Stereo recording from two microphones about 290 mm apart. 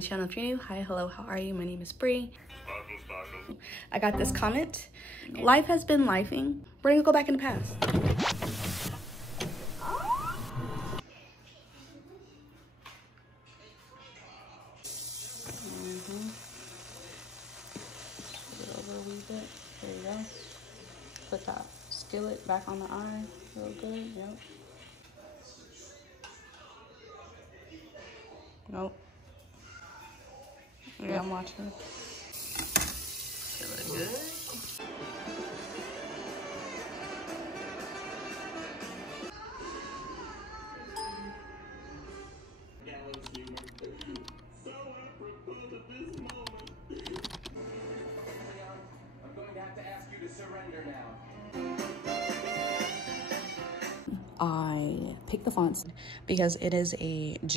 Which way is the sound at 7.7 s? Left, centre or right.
Centre.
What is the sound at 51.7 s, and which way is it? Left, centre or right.
Music, right.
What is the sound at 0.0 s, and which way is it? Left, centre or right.
A woman's voice, centre.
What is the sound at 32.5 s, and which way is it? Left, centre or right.
Mechanisms, right.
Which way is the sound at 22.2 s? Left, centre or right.
Centre.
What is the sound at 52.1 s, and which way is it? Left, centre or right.
Music, centre.